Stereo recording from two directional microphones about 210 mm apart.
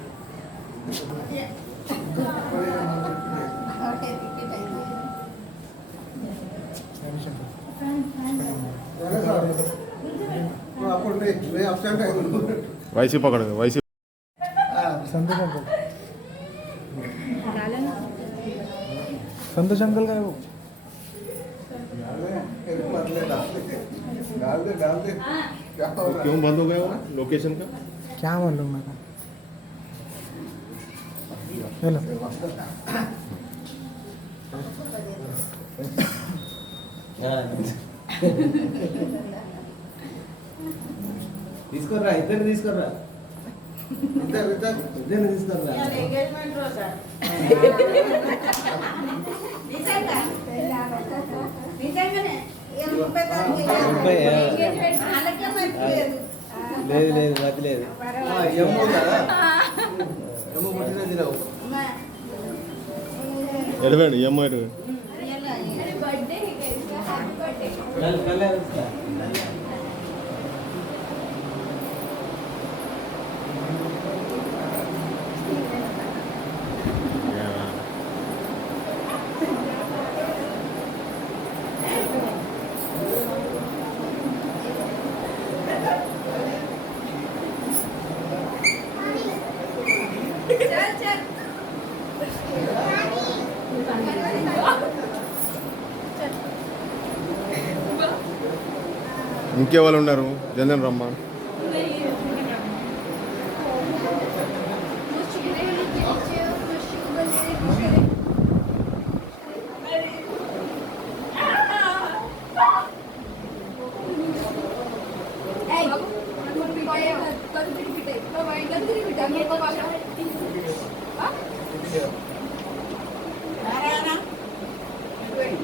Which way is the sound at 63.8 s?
30° right (ahead or behind).